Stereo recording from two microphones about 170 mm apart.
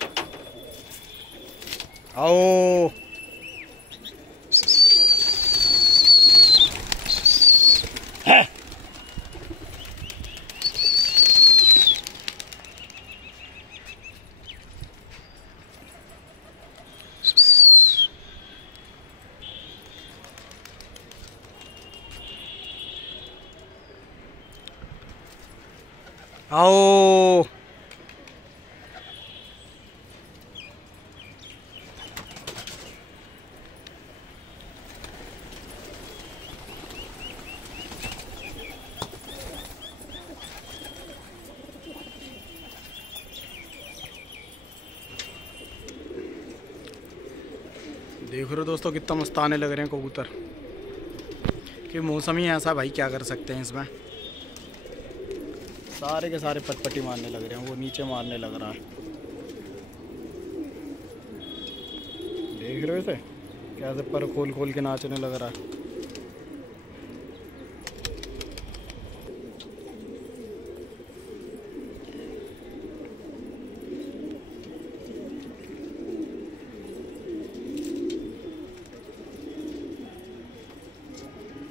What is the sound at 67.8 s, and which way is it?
Bird, 75° right (ahead or behind).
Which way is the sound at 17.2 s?
15° right (ahead or behind).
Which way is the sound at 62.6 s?
10° right (ahead or behind).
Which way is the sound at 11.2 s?
55° right (ahead or behind).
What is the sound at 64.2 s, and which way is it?
A man's voice, 10° right (ahead or behind).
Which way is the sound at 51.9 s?
5° right (ahead or behind).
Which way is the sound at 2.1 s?
10° right (ahead or behind).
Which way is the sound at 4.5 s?
15° right (ahead or behind).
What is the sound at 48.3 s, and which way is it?
Speech, centre (ahead or behind).